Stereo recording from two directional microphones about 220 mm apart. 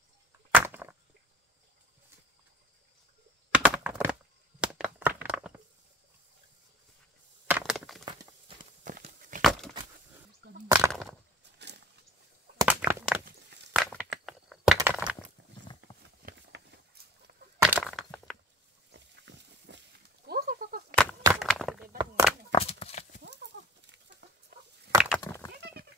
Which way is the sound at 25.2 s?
15° left (ahead or behind).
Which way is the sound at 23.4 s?
50° right (ahead or behind).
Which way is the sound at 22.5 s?
25° left (ahead or behind).